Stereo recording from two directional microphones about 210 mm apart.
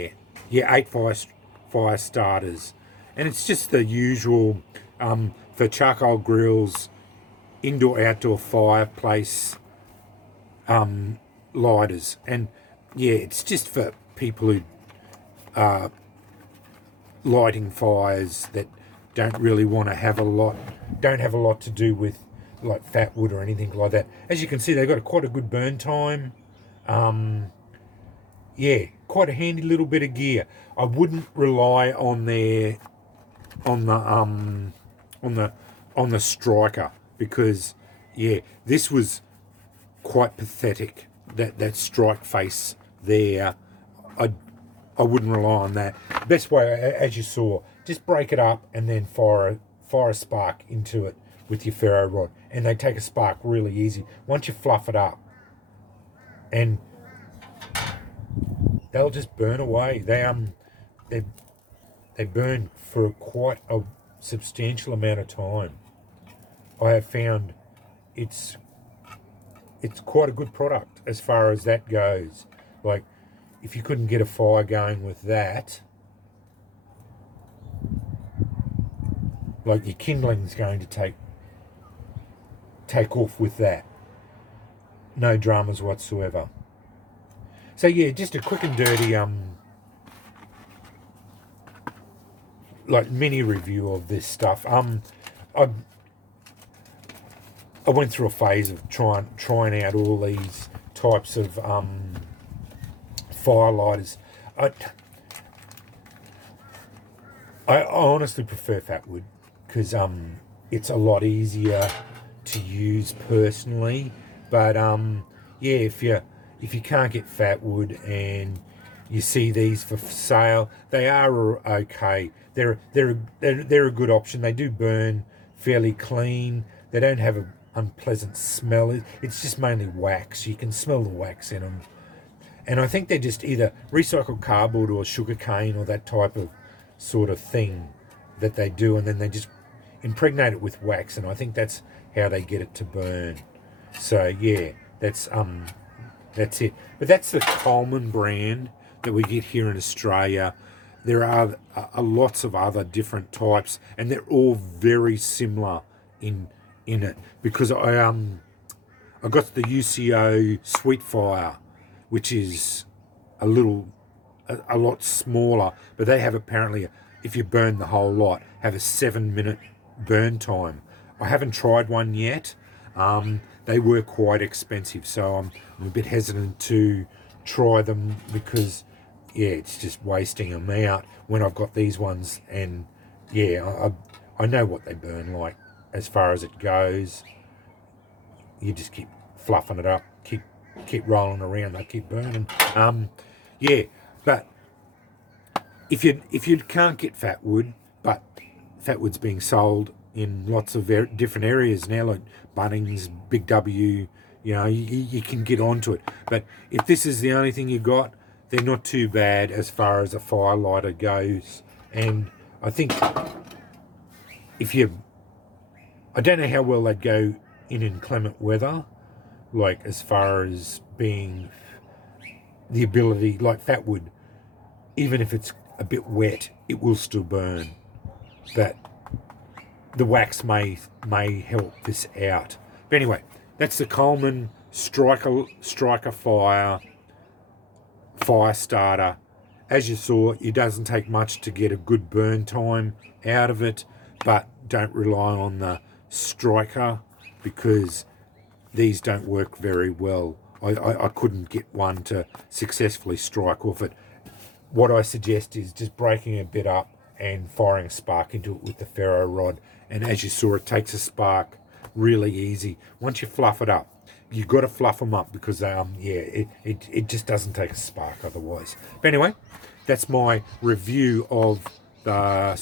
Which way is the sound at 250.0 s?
50° left (ahead or behind).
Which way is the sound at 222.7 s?
45° left (ahead or behind).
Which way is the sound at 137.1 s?
45° left (ahead or behind).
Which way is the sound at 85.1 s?
40° left (ahead or behind).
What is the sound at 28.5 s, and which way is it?
Speech, 45° left (ahead or behind).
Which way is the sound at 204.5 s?
50° left (ahead or behind).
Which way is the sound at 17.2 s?
50° left (ahead or behind).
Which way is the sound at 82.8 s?
40° left (ahead or behind).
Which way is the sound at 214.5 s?
45° left (ahead or behind).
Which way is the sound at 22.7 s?
45° left (ahead or behind).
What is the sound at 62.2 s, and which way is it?
Speech, 40° left (ahead or behind).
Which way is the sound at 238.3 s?
50° left (ahead or behind).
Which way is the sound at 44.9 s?
50° left (ahead or behind).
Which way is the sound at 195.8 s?
50° left (ahead or behind).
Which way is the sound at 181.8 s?
45° left (ahead or behind).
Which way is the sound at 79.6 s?
40° left (ahead or behind).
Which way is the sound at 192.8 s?
50° left (ahead or behind).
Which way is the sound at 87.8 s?
40° left (ahead or behind).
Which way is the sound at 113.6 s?
45° left (ahead or behind).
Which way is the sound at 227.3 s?
45° left (ahead or behind).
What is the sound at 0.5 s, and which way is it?
Speech, 50° left (ahead or behind).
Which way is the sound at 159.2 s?
50° left (ahead or behind).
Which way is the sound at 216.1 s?
45° left (ahead or behind).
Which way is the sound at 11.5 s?
50° left (ahead or behind).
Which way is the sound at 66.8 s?
40° left (ahead or behind).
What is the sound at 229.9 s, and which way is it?
Speech, 45° left (ahead or behind).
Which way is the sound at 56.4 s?
45° left (ahead or behind).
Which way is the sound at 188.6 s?
45° left (ahead or behind).